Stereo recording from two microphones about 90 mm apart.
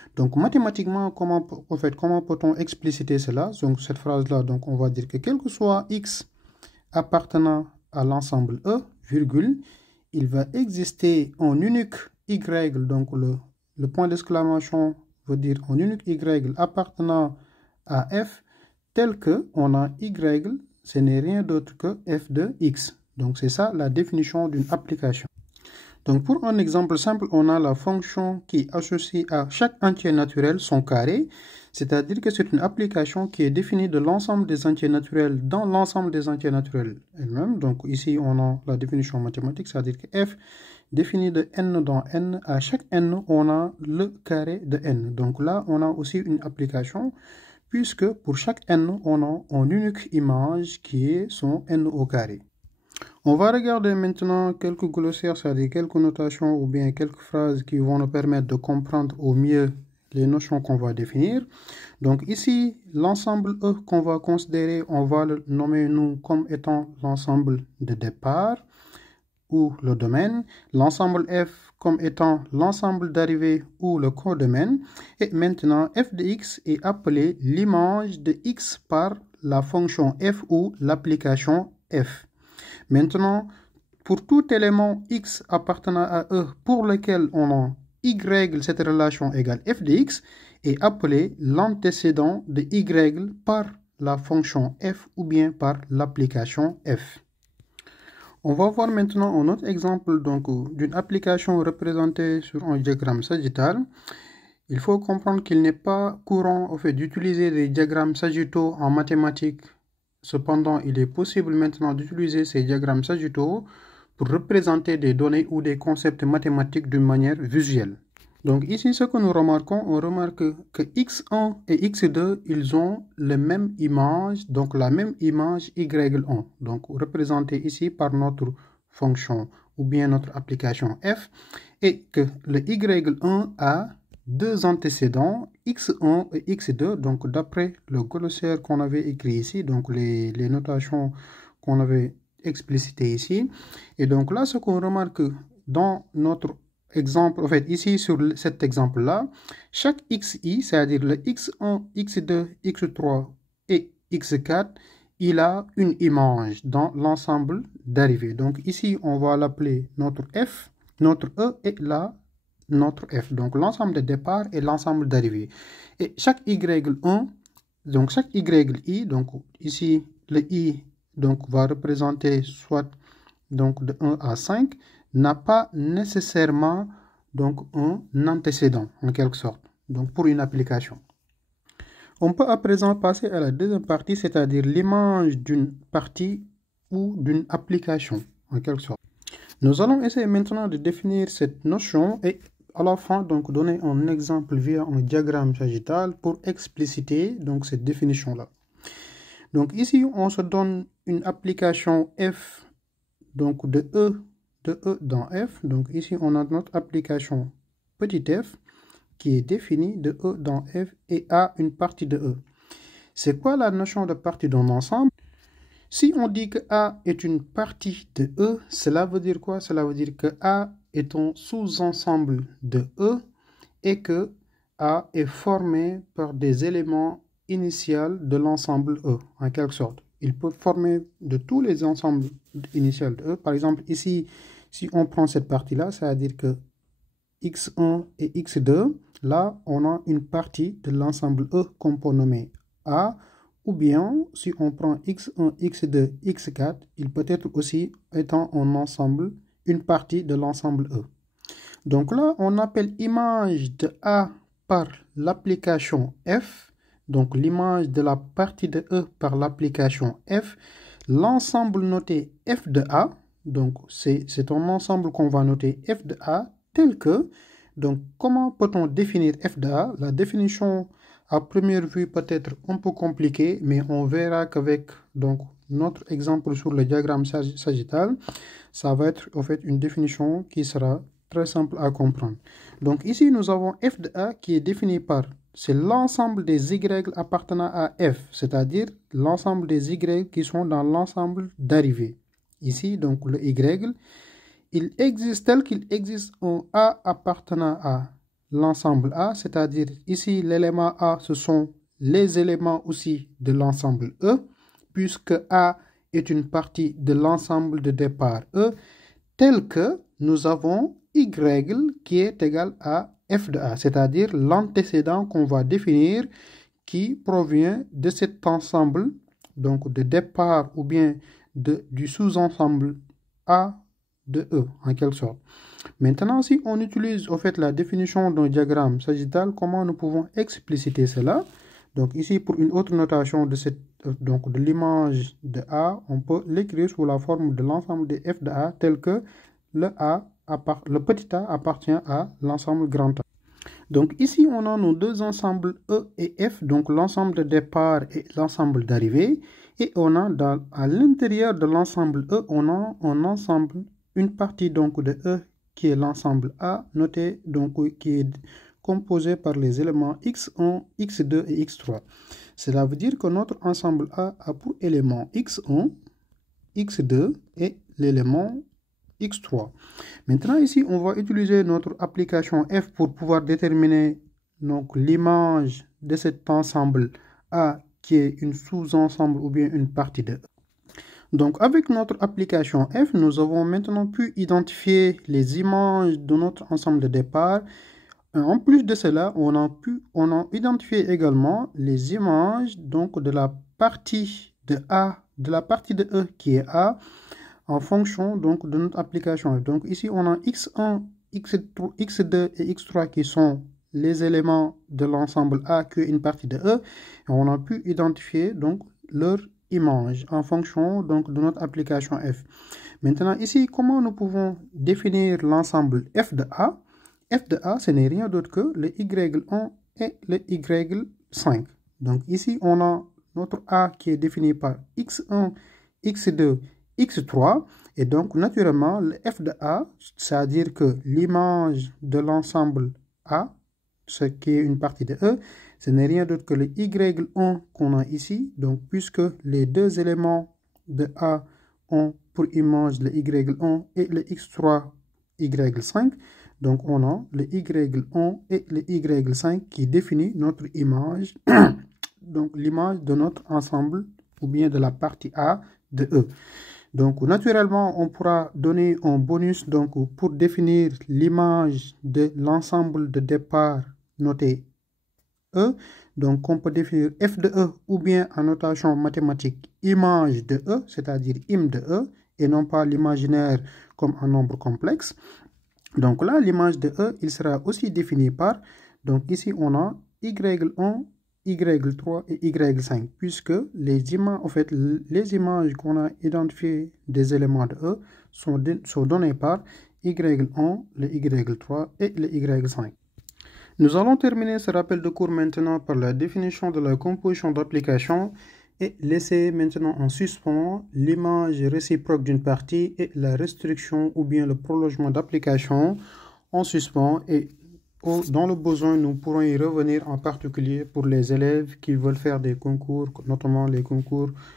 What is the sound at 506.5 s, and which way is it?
Speech, centre (ahead or behind).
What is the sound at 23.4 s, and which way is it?
Speech, 25° right (ahead or behind).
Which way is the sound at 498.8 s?
30° right (ahead or behind).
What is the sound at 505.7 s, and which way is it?
Speech, 15° right (ahead or behind).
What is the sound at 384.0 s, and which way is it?
Speech, 35° right (ahead or behind).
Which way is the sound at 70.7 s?
20° right (ahead or behind).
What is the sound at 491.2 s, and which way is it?
Speech, 20° right (ahead or behind).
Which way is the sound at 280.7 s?
20° right (ahead or behind).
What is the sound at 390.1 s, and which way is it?
Speech, 20° right (ahead or behind).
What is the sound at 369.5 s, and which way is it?
Speech, 25° right (ahead or behind).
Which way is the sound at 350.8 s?
20° right (ahead or behind).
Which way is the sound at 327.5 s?
20° right (ahead or behind).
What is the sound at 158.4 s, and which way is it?
Speech, 30° right (ahead or behind).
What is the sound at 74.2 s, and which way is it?
Speech, 25° right (ahead or behind).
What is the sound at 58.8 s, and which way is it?
Speech, 20° right (ahead or behind).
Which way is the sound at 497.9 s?
15° right (ahead or behind).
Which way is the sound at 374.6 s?
25° right (ahead or behind).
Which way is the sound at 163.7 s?
15° right (ahead or behind).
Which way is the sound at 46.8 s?
30° right (ahead or behind).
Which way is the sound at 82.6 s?
30° right (ahead or behind).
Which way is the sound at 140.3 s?
20° right (ahead or behind).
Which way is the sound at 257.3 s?
15° right (ahead or behind).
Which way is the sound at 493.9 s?
20° right (ahead or behind).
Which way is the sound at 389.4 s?
30° right (ahead or behind).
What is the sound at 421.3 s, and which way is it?
Speech, 20° right (ahead or behind).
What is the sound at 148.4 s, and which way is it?
Speech, 15° right (ahead or behind).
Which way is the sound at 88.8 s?
10° right (ahead or behind).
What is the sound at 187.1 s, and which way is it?
Speech, 15° right (ahead or behind).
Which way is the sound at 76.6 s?
15° right (ahead or behind).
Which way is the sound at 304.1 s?
10° right (ahead or behind).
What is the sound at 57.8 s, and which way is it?
Speech, 10° right (ahead or behind).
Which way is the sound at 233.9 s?
35° right (ahead or behind).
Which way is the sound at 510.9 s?
20° right (ahead or behind).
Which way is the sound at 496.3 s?
5° left (ahead or behind).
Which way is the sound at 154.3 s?
15° right (ahead or behind).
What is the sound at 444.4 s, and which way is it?
Speech, 30° right (ahead or behind).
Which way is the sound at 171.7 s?
10° right (ahead or behind).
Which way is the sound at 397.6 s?
30° right (ahead or behind).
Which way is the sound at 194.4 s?
5° right (ahead or behind).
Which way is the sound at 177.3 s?
35° right (ahead or behind).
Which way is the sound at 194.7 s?
10° left (ahead or behind).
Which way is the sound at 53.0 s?
10° right (ahead or behind).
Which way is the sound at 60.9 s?
25° right (ahead or behind).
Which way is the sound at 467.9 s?
30° right (ahead or behind).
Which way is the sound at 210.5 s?
20° right (ahead or behind).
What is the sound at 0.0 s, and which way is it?
Speech, 35° right (ahead or behind).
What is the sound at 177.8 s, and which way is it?
Speech, 15° right (ahead or behind).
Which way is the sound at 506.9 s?
10° right (ahead or behind).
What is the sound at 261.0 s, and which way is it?
Speech, 20° right (ahead or behind).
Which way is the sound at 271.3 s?
15° right (ahead or behind).